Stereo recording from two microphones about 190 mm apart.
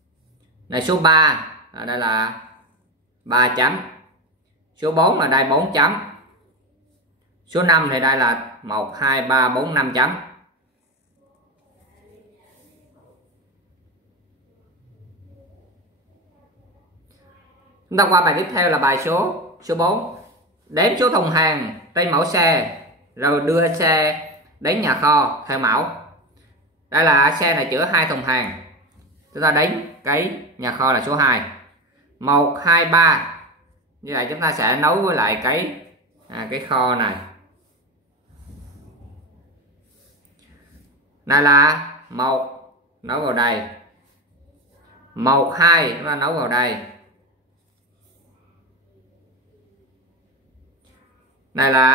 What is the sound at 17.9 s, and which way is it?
Speech, 20° right (ahead or behind).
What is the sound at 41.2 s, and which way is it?
Speech, 20° right (ahead or behind).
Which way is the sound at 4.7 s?
20° right (ahead or behind).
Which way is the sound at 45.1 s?
20° right (ahead or behind).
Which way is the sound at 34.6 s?
15° right (ahead or behind).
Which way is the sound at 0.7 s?
25° right (ahead or behind).